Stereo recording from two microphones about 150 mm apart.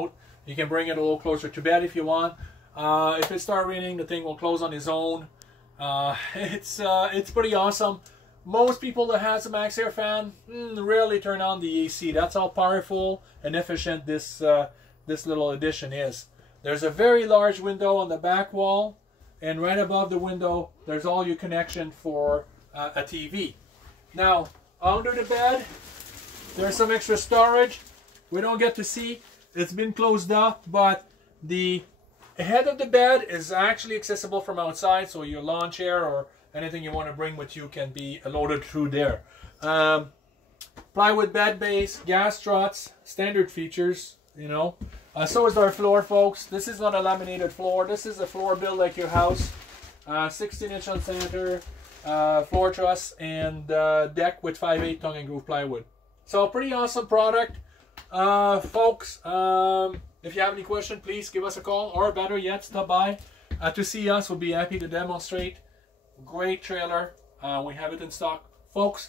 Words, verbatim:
You can bring it a little closer to bed if you want. Uh, if it starts raining, the thing will close on its own. Uh, it's uh, it's pretty awesome. Most people that has a MaxxAir fan mm, rarely turn on the A C. That's how powerful and efficient this uh, this little addition is. There's a very large window on the back wall, and right above the window, there's all your connection for uh, a T V. Now, under the bed, there's some extra storage. We don't get to see. It's been closed up, but the head of the bed is actually accessible from outside, so your lawn chair or anything you want to bring with you can be loaded through there. Um, plywood bed base, gas struts, standard features, you know. Uh, so is our floor, folks. This is not a laminated floor. This is a floor built like your house. Uh, sixteen inch on center, uh, floor truss, and uh, deck with five eighths tongue and groove plywood. So pretty awesome product. Uh, folks, um, if you have any question, please give us a call, or better yet, stop by uh, to see us. We'll be happy to demonstrate. Great trailer. Uh, we have it in stock. Folks,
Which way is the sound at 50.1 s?
10° left (ahead or behind).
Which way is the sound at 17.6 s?
20° right (ahead or behind).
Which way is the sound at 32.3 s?
5° right (ahead or behind).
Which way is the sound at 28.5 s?
80° right.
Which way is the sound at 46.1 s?
10° right (ahead or behind).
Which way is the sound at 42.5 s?
50° right (ahead or behind).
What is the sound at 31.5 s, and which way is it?
Speech, 50° right (ahead or behind).